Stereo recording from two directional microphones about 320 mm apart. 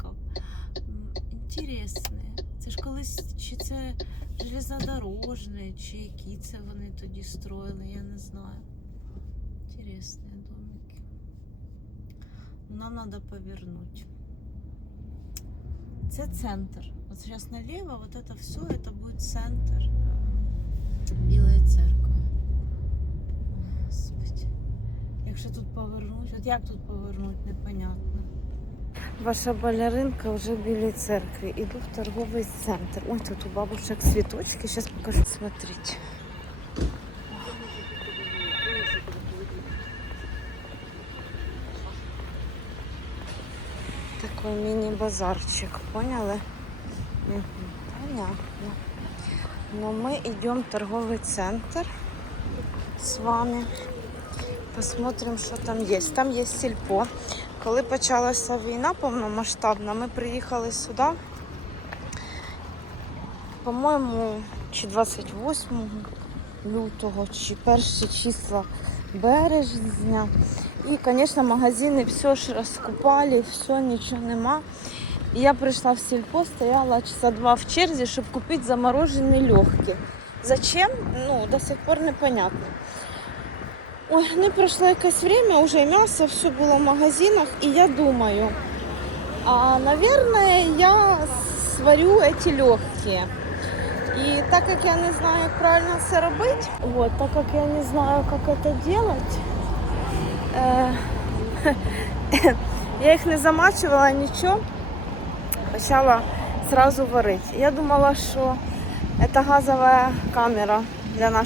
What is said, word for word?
участков. Інтересне. Це ж колись, чи це железнодорожне, чи які це вони тоді строїли, я не знаю. Інтересні домики. Нам треба повернути. Це центр. Вот сейчас налево, вот это все, это будет центр Білої церкви. Господи. Якщо тут повернуть, от як тут повернуть, непонятно. Ваша балеринка вже в Білій церкві. Іду в торговий центр. Ой, тут у бабушек цветочки. Сейчас покажу, смотрите. Такой мини-базарчик, поняли? Угу, понятно. Но мы идем в торговый центр с вами. Посмотрим, что там есть. Там есть сільпо. Коли почалася війна повномасштабна, ми приїхали сюди, по-моєму, чи двадцять восьмого лютого, чи перші числа березня. І, звісно, магазини все ж розкупали, все, нічого нема. І я прийшла в сільпо, стояла часа два в черзі, щоб купити заморожені легкі. Зачем? Ну, до сих пор непонятно. Ой, не пройшло якесь время, вже м'ясо, все було в магазинах, і я думаю, а, наверное, я сварю эти легкие. И так как я не знаю, як правильно це робити, вот, так как я не знаю, как это делать, э, я їх не замачувала, нічого, почала сразу варити. Я думала, що це газова камера для нашого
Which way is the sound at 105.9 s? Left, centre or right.
Centre.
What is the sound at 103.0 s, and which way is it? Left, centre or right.
Speech, centre.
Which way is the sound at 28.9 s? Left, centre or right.
Centre.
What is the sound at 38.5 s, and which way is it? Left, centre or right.
Telephone bell ringing, left.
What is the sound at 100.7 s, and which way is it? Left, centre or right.
Speech, centre.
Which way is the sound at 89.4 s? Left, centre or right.
Centre.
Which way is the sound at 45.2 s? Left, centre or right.
Centre.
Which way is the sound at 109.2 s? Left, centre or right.
Centre.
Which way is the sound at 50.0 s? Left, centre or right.
Centre.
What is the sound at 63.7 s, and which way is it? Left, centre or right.
Speech, centre.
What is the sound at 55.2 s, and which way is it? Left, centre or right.
Speech, centre.